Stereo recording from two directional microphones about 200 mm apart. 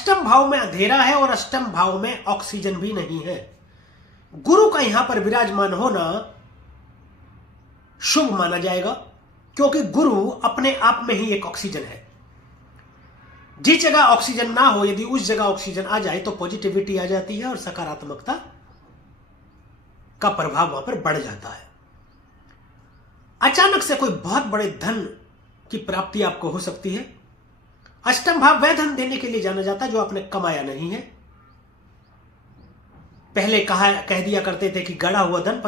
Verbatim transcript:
अष्टम भाव में अंधेरा है और अष्टम भाव में ऑक्सीजन भी नहीं है। गुरु का यहां पर विराजमान होना शुभ माना जाएगा, क्योंकि गुरु अपने आप में ही एक ऑक्सीजन है। जिस जगह ऑक्सीजन ना हो, यदि उस जगह ऑक्सीजन आ जाए तो पॉजिटिविटी आ जाती है और सकारात्मकता का प्रभाव वहां पर बढ़ जाता है। अचानक से कोई बहुत बड़े धन की प्राप्ति आपको हो सकती है। अष्टम भाव वह धन देने के लिए जाना जाता है जो आपने कमाया नहीं है। पहले कहा कह दिया करते थे कि गड़ा हुआ धन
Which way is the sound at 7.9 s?
20° left (ahead or behind).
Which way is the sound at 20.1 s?
15° left (ahead or behind).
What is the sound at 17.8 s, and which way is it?
Speech, 20° left (ahead or behind).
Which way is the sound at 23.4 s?
20° left (ahead or behind).